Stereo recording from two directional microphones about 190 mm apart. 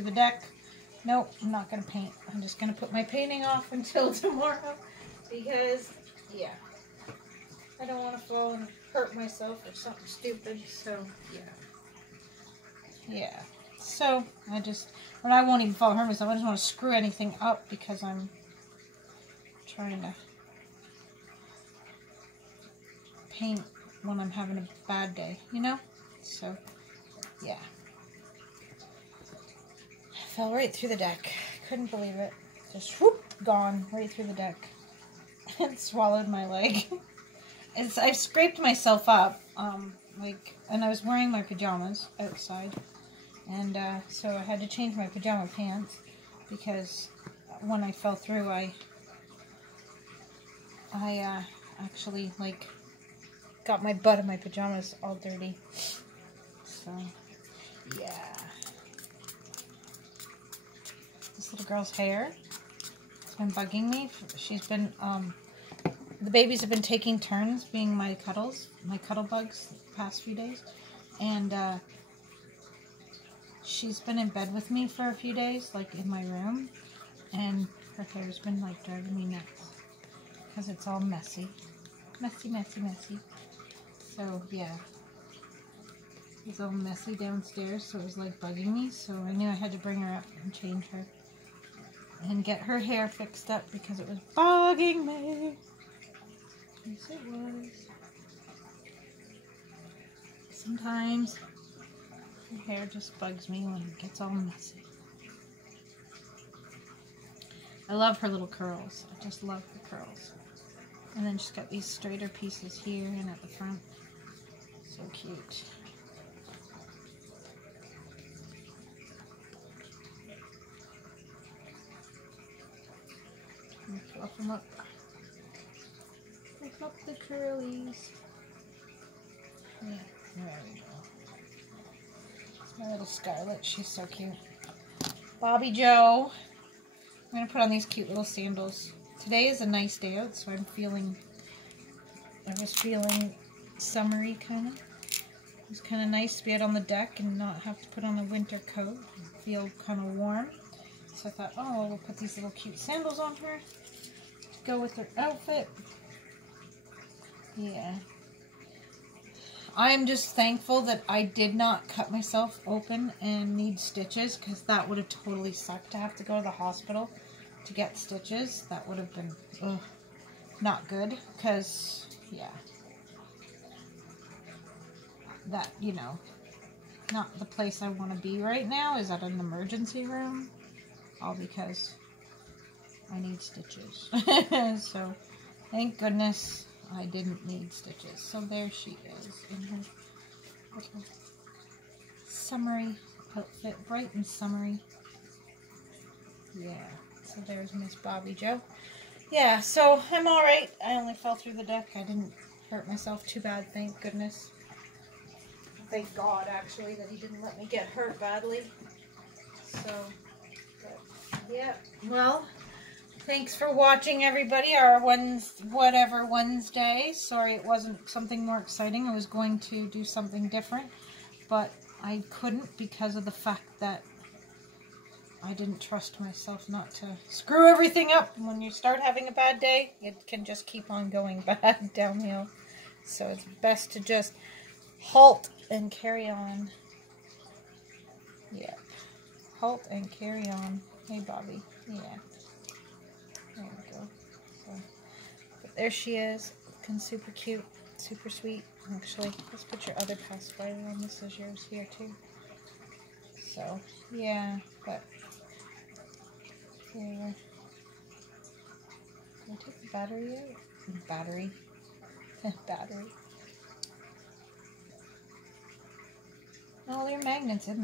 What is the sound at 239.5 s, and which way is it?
Speech, 25° right (ahead or behind).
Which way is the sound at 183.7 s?
20° right (ahead or behind).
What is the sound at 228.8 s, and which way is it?
Speech, 35° right (ahead or behind).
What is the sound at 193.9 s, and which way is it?
Speech, 25° right (ahead or behind).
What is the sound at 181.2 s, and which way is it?
Speech, 20° right (ahead or behind).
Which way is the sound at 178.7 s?
20° right (ahead or behind).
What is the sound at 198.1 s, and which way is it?
A woman's voice, 40° right (ahead or behind).